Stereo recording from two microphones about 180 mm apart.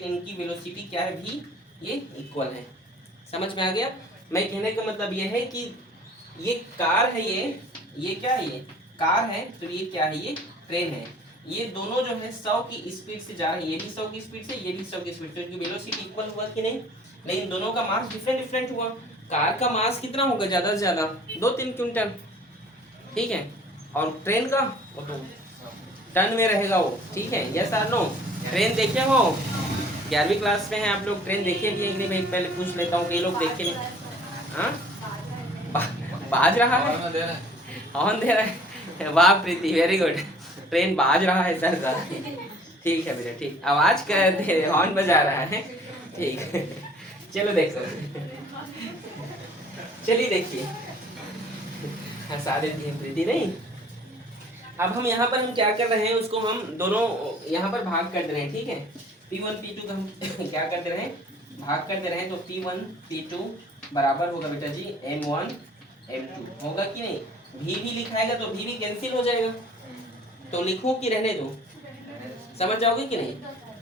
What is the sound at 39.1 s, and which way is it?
A man's voice, centre (ahead or behind).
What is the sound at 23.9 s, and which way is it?
Speech, 15° left (ahead or behind).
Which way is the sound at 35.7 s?
10° left (ahead or behind).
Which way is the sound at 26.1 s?
15° left (ahead or behind).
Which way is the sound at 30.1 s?
Centre (ahead or behind).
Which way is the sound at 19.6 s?
35° left (ahead or behind).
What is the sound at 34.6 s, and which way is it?
Speech, 10° left (ahead or behind).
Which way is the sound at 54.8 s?
15° right (ahead or behind).